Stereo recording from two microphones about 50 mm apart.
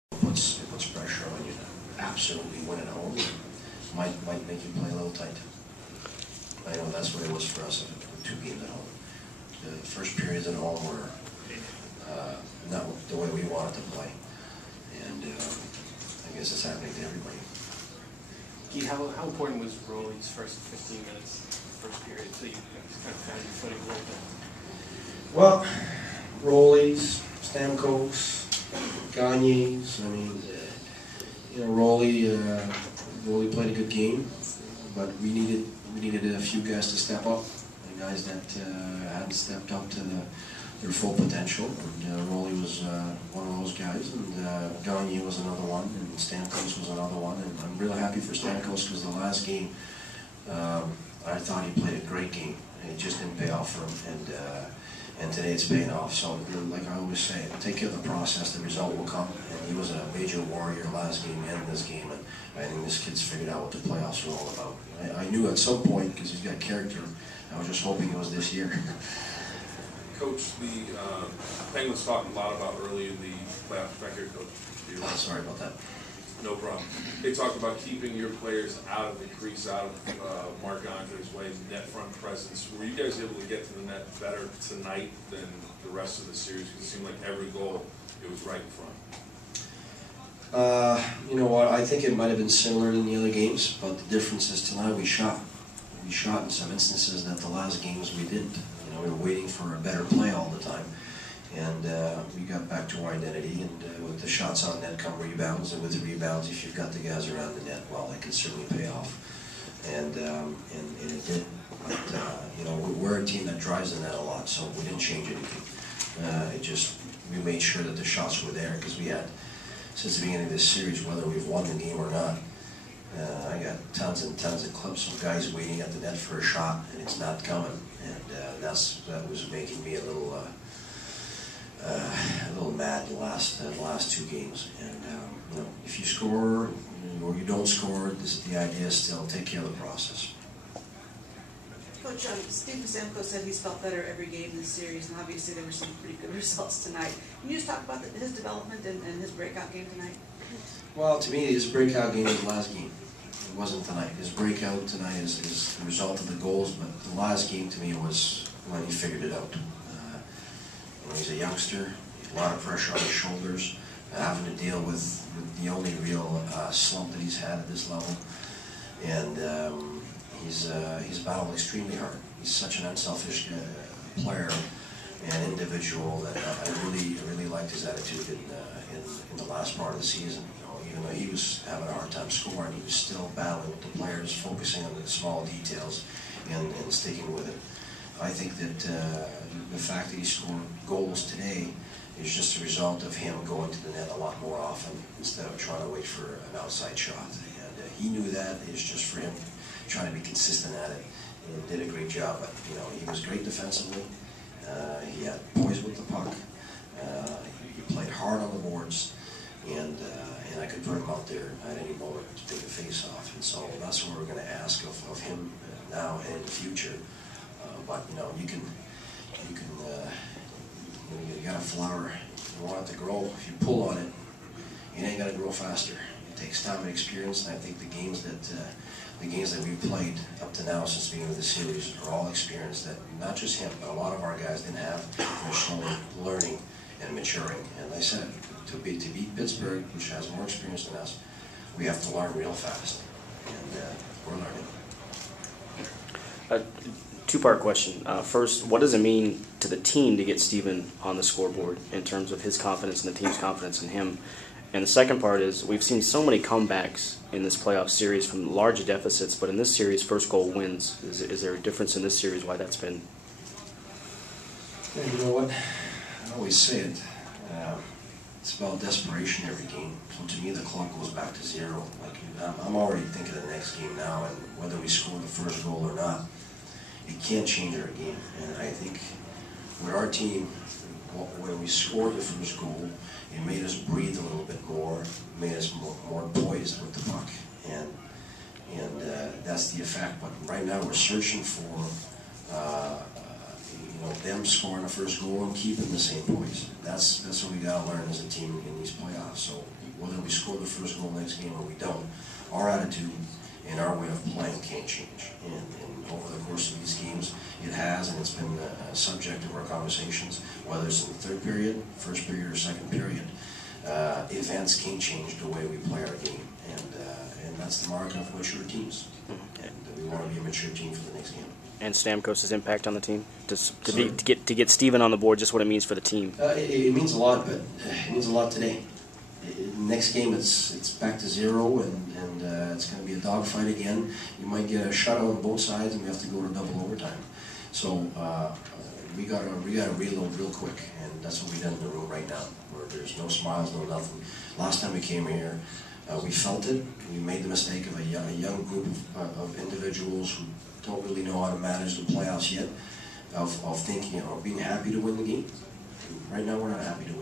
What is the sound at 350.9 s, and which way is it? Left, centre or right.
Speech, centre.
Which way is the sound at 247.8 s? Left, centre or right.
Centre.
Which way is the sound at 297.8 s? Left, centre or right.
Right.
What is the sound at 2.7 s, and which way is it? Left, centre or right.
Speech, centre.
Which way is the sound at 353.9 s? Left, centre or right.
Centre.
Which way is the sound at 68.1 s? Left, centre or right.
Centre.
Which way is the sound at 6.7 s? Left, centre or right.
Right.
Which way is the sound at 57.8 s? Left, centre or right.
Right.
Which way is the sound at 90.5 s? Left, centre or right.
Centre.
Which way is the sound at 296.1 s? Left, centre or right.
Centre.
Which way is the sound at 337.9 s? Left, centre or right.
Right.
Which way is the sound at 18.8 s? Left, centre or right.
Right.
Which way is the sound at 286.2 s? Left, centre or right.
Centre.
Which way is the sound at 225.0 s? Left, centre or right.
Centre.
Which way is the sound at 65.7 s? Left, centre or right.
Right.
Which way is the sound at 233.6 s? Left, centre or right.
Centre.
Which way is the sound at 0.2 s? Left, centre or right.
Right.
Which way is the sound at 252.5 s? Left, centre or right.
Left.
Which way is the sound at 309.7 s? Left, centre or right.
Centre.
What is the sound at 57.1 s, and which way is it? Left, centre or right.
Speech, centre.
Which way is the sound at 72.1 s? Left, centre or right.
Centre.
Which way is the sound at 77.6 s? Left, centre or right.
Centre.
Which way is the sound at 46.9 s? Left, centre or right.
Centre.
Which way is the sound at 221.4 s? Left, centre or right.
Right.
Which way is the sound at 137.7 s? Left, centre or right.
Centre.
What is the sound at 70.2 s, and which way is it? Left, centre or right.
A man's voice, right.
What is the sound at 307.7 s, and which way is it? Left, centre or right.
A man's voice, centre.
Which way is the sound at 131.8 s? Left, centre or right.
Right.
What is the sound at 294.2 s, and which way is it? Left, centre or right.
A man's voice, centre.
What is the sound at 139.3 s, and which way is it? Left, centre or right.
Speech, centre.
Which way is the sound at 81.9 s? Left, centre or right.
Centre.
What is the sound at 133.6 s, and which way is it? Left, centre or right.
Speech, right.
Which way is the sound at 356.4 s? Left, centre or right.
Centre.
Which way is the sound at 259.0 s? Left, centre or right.
Left.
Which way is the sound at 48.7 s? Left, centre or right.
Right.